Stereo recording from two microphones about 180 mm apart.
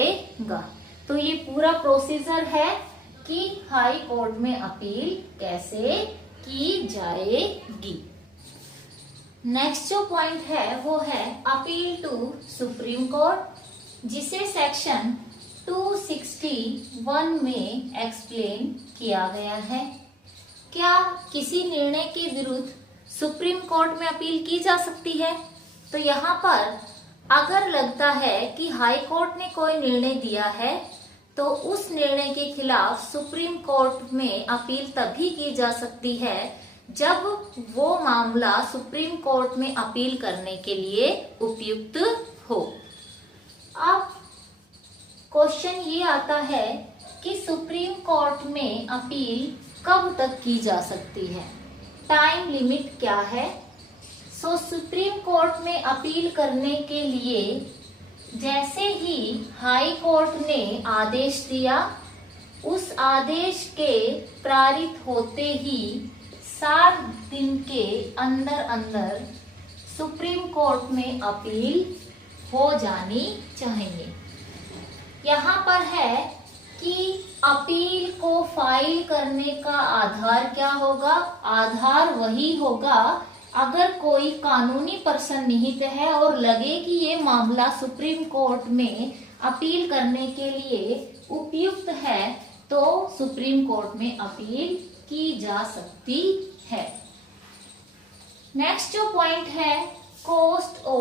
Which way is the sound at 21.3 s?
25° right (ahead or behind).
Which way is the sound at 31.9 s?
15° left (ahead or behind).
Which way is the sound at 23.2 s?
5° right (ahead or behind).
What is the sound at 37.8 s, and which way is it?
A woman's voice, 15° left (ahead or behind).